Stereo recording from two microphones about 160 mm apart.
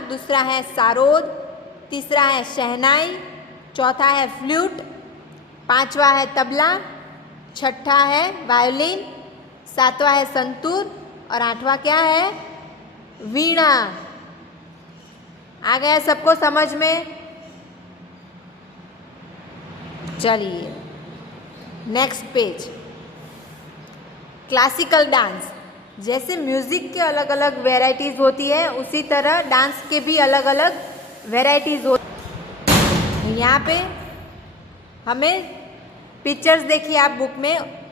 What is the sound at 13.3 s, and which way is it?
A woman's voice, 20° left (ahead or behind).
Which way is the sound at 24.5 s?
20° left (ahead or behind).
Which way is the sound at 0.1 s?
30° left (ahead or behind).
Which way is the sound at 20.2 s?
30° left (ahead or behind).